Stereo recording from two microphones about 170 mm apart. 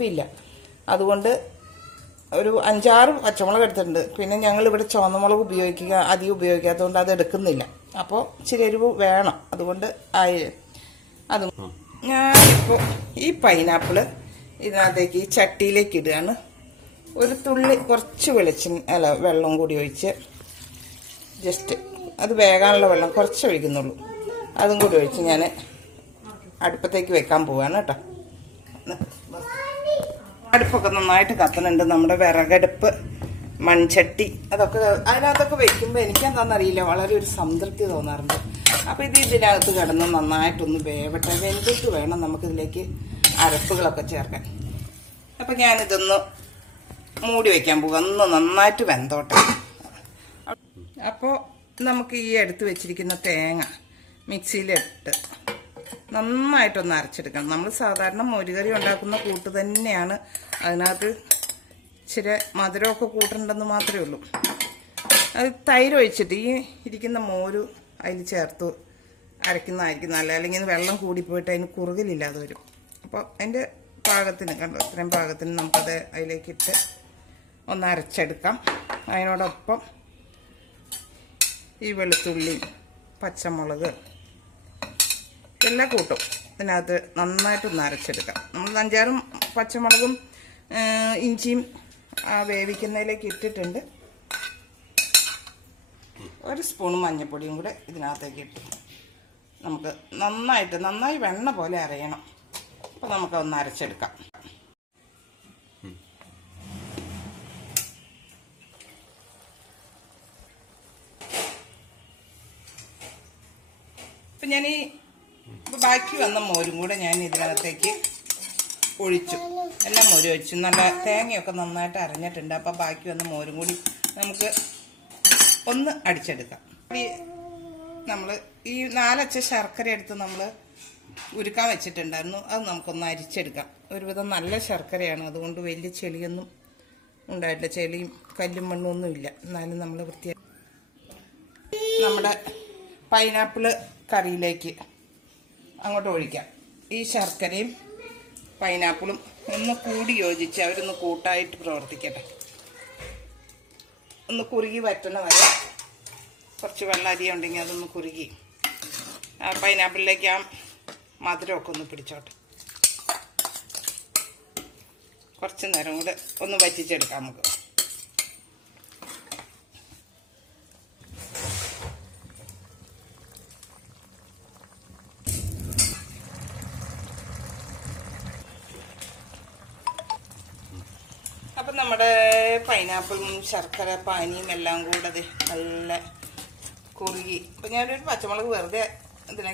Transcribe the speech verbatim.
ഇല്ല. അതുകൊണ്ട് ഒരു അഞ്ചാറ് പച്ചമുളക് എടുത്തിട്ടുണ്ട്. പിന്നെ ഞങ്ങളിവിടെ ചുവന്നമുളക് ഉപയോഗിക്കുക അധികം ഉപയോഗിക്കാത്തതുകൊണ്ട് അത് എടുക്കുന്നില്ല. അപ്പോൾ ഇച്ചിരി എരിവ് വേണം. അതുകൊണ്ട് ആയി അത് ഞാനിപ്പോൾ ഈ പൈനാപ്പിള് ഇതിനകത്തേക്ക് ഈ ചട്ടിയിലേക്ക് ഇടുകയാണ്. ഒരു തുള്ളി കുറച്ച് വെളിച്ചെണ്ണ അല്ല വെള്ളം കൂടി ഒഴിച്ച് ജസ്റ്റ് അത് വേകാനുള്ള വെള്ളം കുറച്ച് ഒഴിക്കുന്നുള്ളൂ. അതും കൂടി ഒഴിച്ച് ഞാൻ അടുപ്പത്തേക്ക് വെക്കാൻ പോവാണ് കേട്ടോ. അടുപ്പൊക്കെ നന്നായിട്ട് കത്തണുണ്ട്. നമ്മുടെ വിറകടുപ്പ്, മൺചട്ടി അതൊക്കെ അതിനകത്തൊക്കെ വെക്കുമ്പോൾ എനിക്കെന്താണെന്നറിയില്ല വളരെ ഒരു സംതൃപ്തി തോന്നാറുണ്ട്. അപ്പോൾ ഇത് ഇതിനകത്ത് കിടന്ന് നന്നായിട്ടൊന്ന് വേവട്ടെ. വെന്തിട്ട് വേണം നമുക്കിതിലേക്ക് അരപ്പുകളൊക്കെ ചേർക്കാൻ. അപ്പം ഞാനിതൊന്ന് മൂടി വയ്ക്കാൻ പോകുക. ഒന്ന് നന്നായിട്ട് വെന്തോട്ടെ. അപ്പോൾ നമുക്ക് ഈ എടുത്ത് വെച്ചിരിക്കുന്ന തേങ്ങ മിക്സിയിലിട്ട് നന്നായിട്ടൊന്ന് അരച്ചെടുക്കണം. നമ്മൾ സാധാരണ മോരുകറി ഉണ്ടാക്കുന്ന കൂട്ട് തന്നെയാണ്. അതിനകത്ത് ഇച്ചിരി മധുരമൊക്കെ കൂട്ടുന്നുണ്ടെന്ന് മാത്രമേ ഉള്ളൂ. അത് തൈര് ഒഴിച്ചിട്ട് ഈ ഇരിക്കുന്ന മോര് അതിൽ ചേർത്ത് അരയ്ക്കുന്നതായിരിക്കും നല്ല. അല്ലെങ്കിൽ വെള്ളം കൂടിപ്പോയിട്ട് അതിന് കുറുകലില്ലാതെ വരും. അപ്പോൾ അതിൻ്റെ പാകത്തിന് കണ്ടോ ഇത്രയും പാകത്തിന് നമുക്കത് അതിലേക്കിട്ട് ഒന്ന് അരച്ചെടുക്കാം. അതിനോടൊപ്പം ഈ വെളുത്തുള്ളി, പച്ചമുളക് എല്ലാം കൂട്ടും ഇതിനകത്ത് നന്നായിട്ടൊന്ന് അരച്ചെടുക്കാം. നമ്മൾ അഞ്ചാറും പച്ചമുളകും ഇഞ്ചിയും ആ വേവിക്കുന്നതിലേക്ക് ഇട്ടിട്ടുണ്ട്. ഒരു സ്പൂൺ മഞ്ഞൾപ്പൊടിയും കൂടെ ഇതിനകത്തേക്ക് ഇട്ടു. നമുക്ക് നന്നായിട്ട് നന്നായി വെണ്ണ പോലെ അരയണം. അപ്പോൾ നമുക്കൊന്ന് അരച്ചെടുക്കാം. അപ്പം ഞാൻ ഈ ബാക്കി വന്ന മോരും കൂടെ ഞാൻ ഇതിനകത്തേക്ക് ഒഴിച്ചു. എല്ലാം മോര് ഒഴിച്ചു. നല്ല തേങ്ങയൊക്കെ നന്നായിട്ട് അരഞ്ഞിട്ടുണ്ട്. അപ്പം ബാക്കി വന്ന മോരും കൂടി നമുക്ക് ഒന്ന് അടിച്ചെടുക്കാം. ഈ നമ്മൾ ഈ നാലച്ച ശർക്കര എടുത്ത് നമ്മൾ ഉരുക്കാൻ വെച്ചിട്ടുണ്ടായിരുന്നു. അത് നമുക്കൊന്ന് അരിച്ചെടുക്കാം. ഒരുവിധം നല്ല ശർക്കരയാണ്. അതുകൊണ്ട് വലിയ ചെളിയൊന്നും ഉണ്ടായിട്ടില്ല. ചെളിയും കല്ലും മണ്ണും ഒന്നുമില്ല. എന്നാലും നമ്മൾ വൃത്തിയായി നമ്മുടെ പൈനാപ്പിള് കറിയിലേക്ക് അങ്ങോട്ട് ഒഴിക്കാം. ഈ ശർക്കരയും പൈനാപ്പിളും ഒന്ന് കൂടി യോജിച്ച് അവരൊന്ന് കൂട്ടായിട്ട് പ്രവർത്തിക്കട്ടെ. ഒന്ന് കുറുകി വറ്റണ വരെ കുറച്ച് വെള്ളം അരിയ ഉണ്ടെങ്കിൽ അതൊന്ന് കുറുകി ആ പൈനാപ്പിളിലേക്ക് ആ മധുരമൊക്കെ ഒന്ന് പിടിച്ചോട്ടെ. കുറച്ച് നേരം കൂടെ ഒന്ന് വറ്റിച്ചെടുക്കാം നമുക്ക്. അപ്പം നമ്മുടെ പൈനാപ്പിളും ശർക്കര പാനിയും എല്ലാം കൂടെ നല്ല കുറുകി. അപ്പം ഞാനൊരു പച്ചമുളക് വെറുതെ ഇതിനെ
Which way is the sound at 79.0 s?
60° left (ahead or behind).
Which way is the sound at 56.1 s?
90° left.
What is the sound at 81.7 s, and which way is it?
Speech, 90° left.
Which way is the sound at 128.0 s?
65° left (ahead or behind).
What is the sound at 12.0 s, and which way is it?
Music, 60° left (ahead or behind).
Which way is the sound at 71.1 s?
80° left.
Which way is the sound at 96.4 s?
35° left (ahead or behind).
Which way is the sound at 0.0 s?
35° left (ahead or behind).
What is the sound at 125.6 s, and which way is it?
Speech, 45° left (ahead or behind).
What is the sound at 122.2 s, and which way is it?
Speech, 45° left (ahead or behind).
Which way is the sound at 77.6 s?
70° left (ahead or behind).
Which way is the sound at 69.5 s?
90° left.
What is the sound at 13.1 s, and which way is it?
Speech, 80° left.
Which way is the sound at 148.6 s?
55° right (ahead or behind).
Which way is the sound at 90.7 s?
75° left (ahead or behind).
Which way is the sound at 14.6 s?
80° left.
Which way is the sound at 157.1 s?
40° right (ahead or behind).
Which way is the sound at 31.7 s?
45° left (ahead or behind).